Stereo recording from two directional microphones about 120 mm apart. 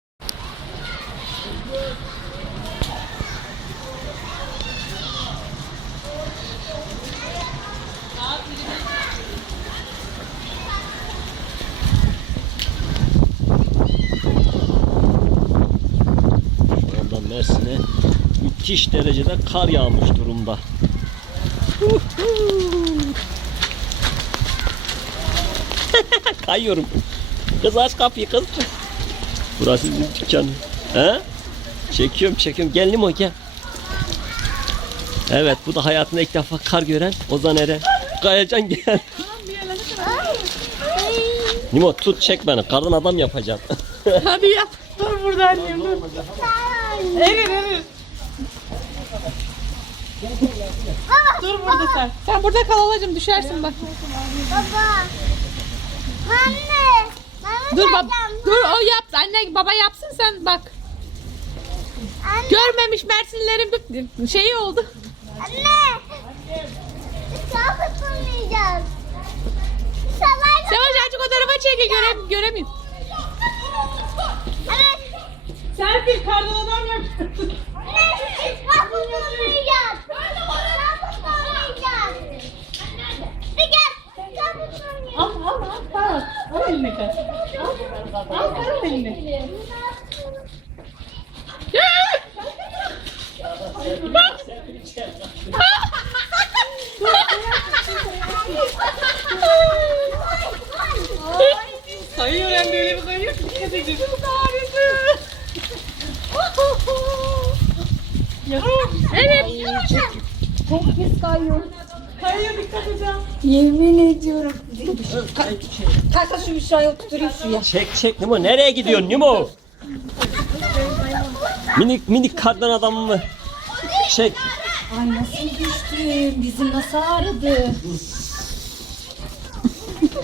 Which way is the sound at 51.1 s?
30° right (ahead or behind).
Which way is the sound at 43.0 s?
45° left (ahead or behind).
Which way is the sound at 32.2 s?
25° right (ahead or behind).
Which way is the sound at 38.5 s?
15° right (ahead or behind).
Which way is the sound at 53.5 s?
25° right (ahead or behind).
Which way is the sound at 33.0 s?
40° right (ahead or behind).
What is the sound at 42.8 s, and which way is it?
A man's voice, 25° left (ahead or behind).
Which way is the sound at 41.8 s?
15° right (ahead or behind).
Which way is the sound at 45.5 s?
25° left (ahead or behind).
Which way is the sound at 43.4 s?
45° left (ahead or behind).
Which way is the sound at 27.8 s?
Centre (ahead or behind).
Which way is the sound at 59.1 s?
30° right (ahead or behind).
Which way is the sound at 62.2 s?
25° right (ahead or behind).